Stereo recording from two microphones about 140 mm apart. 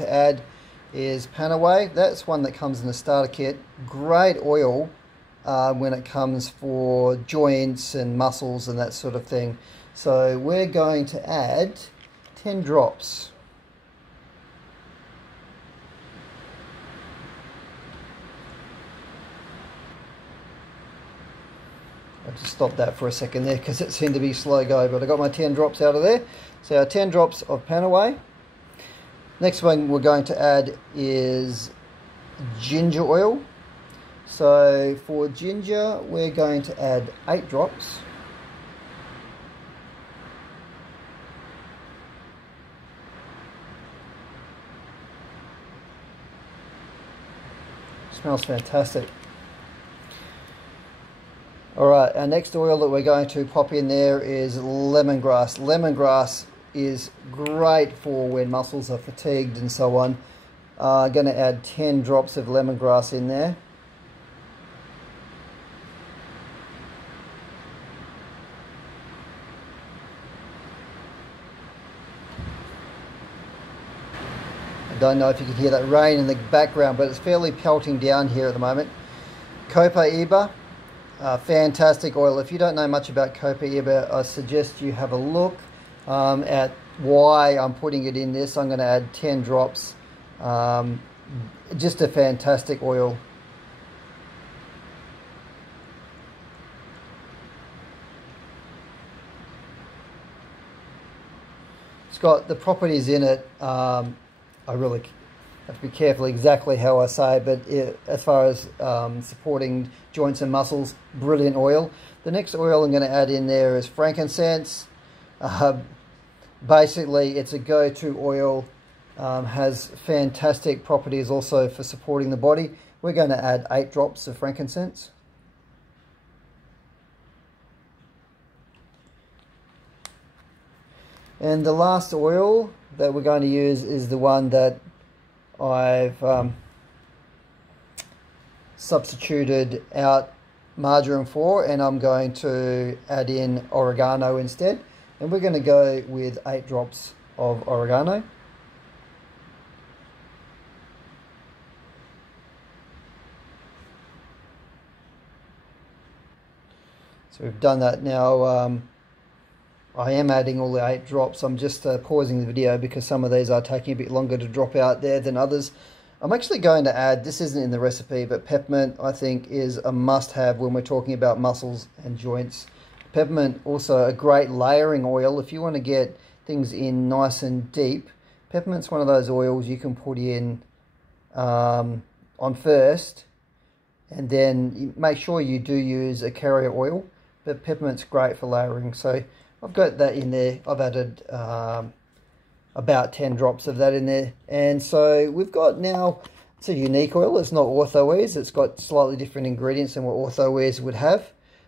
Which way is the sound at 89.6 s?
10° right (ahead or behind).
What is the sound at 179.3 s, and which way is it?
Speech, 10° right (ahead or behind).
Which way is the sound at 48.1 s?
10° right (ahead or behind).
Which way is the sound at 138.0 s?
15° right (ahead or behind).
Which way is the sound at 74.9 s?
5° right (ahead or behind).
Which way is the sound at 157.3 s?
Centre (ahead or behind).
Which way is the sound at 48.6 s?
20° right (ahead or behind).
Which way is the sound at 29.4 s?
5° right (ahead or behind).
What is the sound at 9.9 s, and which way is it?
Speech, 20° right (ahead or behind).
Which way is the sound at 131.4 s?
20° right (ahead or behind).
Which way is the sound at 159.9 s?
5° right (ahead or behind).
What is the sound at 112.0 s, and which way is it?
Speech, 10° right (ahead or behind).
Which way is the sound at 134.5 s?
15° right (ahead or behind).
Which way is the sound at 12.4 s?
15° right (ahead or behind).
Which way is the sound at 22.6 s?
5° right (ahead or behind).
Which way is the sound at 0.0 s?
Centre (ahead or behind).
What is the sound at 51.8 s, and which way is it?
Speech, 10° right (ahead or behind).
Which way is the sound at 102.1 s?
5° right (ahead or behind).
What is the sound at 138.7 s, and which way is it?
Speech, 20° right (ahead or behind).